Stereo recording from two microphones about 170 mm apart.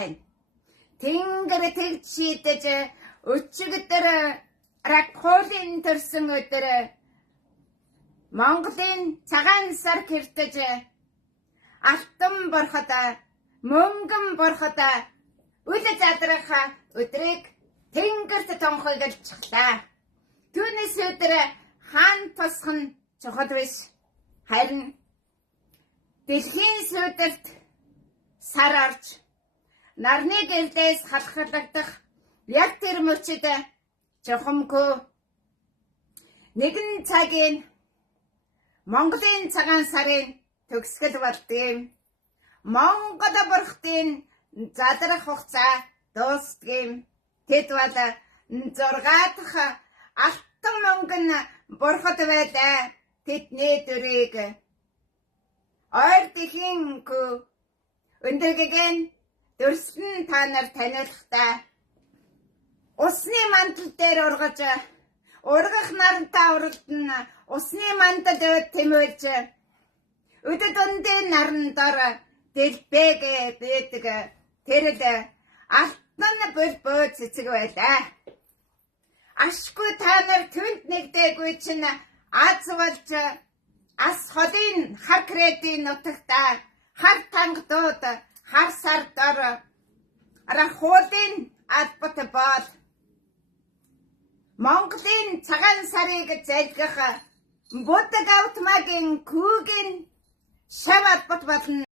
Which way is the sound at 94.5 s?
20° left (ahead or behind).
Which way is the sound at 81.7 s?
20° left (ahead or behind).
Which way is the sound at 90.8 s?
20° left (ahead or behind).